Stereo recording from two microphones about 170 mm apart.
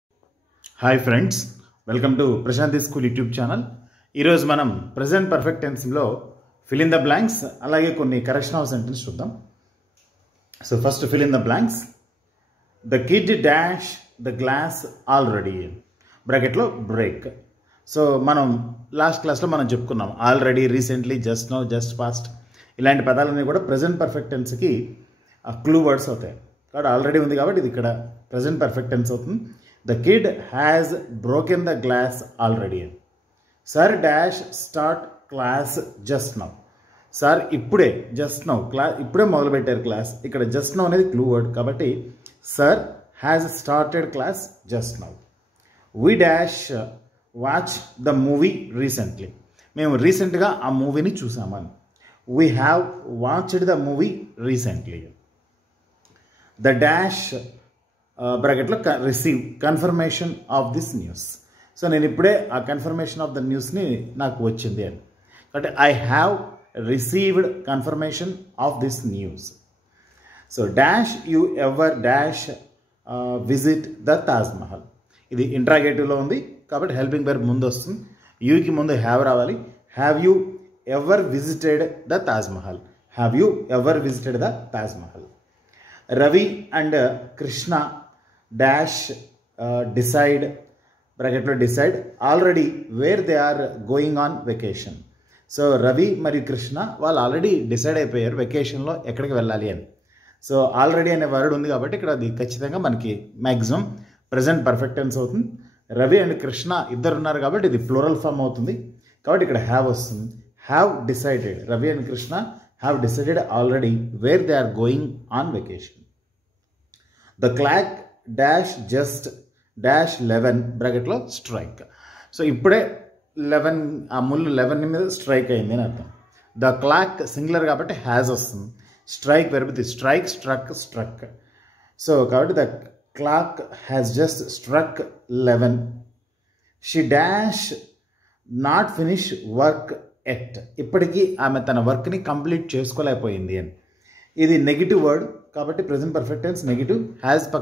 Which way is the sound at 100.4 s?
20° right (ahead or behind).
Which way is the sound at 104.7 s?
15° right (ahead or behind).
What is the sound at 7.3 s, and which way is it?
Speech, 15° right (ahead or behind).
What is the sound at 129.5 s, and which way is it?
A man's voice, 5° right (ahead or behind).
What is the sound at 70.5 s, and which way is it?
Speech, 15° right (ahead or behind).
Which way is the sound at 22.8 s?
10° right (ahead or behind).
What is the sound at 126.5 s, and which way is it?
Speech, 10° right (ahead or behind).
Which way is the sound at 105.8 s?
20° right (ahead or behind).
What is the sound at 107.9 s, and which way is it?
Speech, 20° right (ahead or behind).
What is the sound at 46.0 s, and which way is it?
Speech, 15° right (ahead or behind).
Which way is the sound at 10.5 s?
20° right (ahead or behind).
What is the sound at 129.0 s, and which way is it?
Speech, 20° right (ahead or behind).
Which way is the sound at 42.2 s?
15° right (ahead or behind).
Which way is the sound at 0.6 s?
5° right (ahead or behind).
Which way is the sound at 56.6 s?
15° right (ahead or behind).